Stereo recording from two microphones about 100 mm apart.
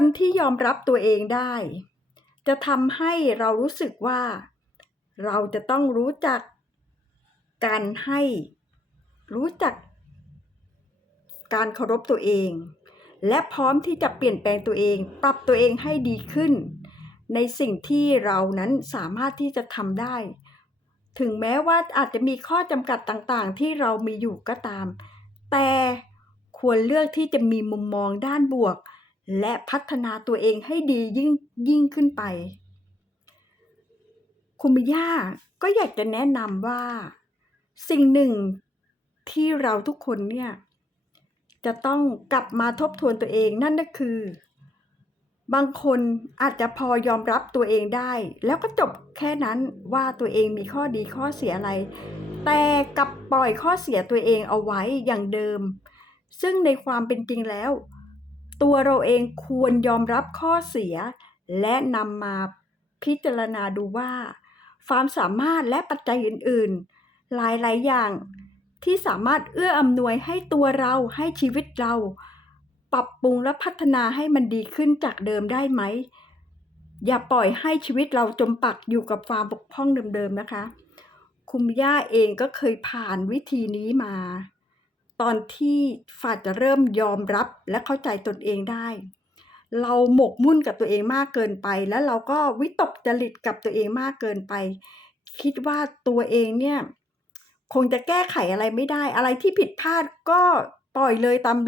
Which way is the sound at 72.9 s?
45° left (ahead or behind).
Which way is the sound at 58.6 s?
50° left (ahead or behind).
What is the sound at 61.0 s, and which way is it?
A woman's voice, 55° left (ahead or behind).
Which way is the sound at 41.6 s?
40° left (ahead or behind).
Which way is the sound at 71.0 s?
40° left (ahead or behind).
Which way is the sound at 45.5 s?
40° left (ahead or behind).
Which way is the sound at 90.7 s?
35° left (ahead or behind).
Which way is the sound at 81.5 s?
50° left (ahead or behind).